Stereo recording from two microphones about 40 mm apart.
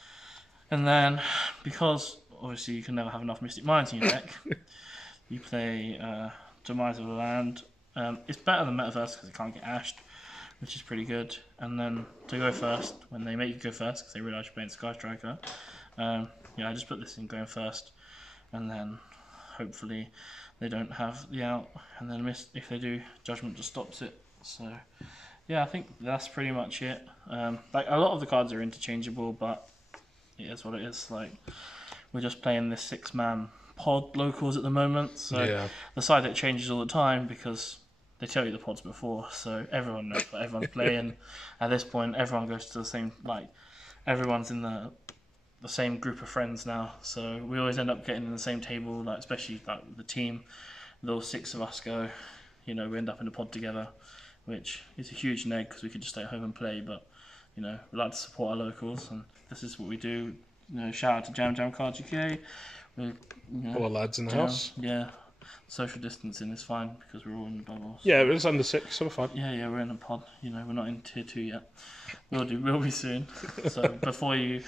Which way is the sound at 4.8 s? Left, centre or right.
Centre.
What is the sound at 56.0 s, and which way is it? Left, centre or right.
Speech, centre.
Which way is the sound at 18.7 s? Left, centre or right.
Centre.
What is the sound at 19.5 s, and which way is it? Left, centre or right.
Speech, centre.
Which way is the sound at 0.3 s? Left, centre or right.
Centre.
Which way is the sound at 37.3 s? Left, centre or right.
Centre.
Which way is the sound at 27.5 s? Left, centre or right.
Centre.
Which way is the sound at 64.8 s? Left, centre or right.
Centre.